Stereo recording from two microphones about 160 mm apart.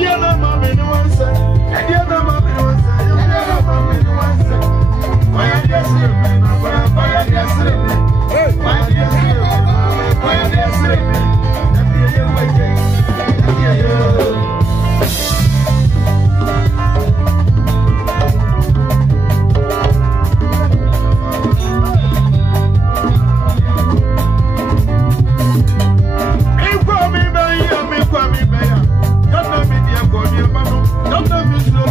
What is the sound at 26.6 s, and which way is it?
Music, 15° left (ahead or behind).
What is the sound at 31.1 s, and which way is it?
Music, 15° left (ahead or behind).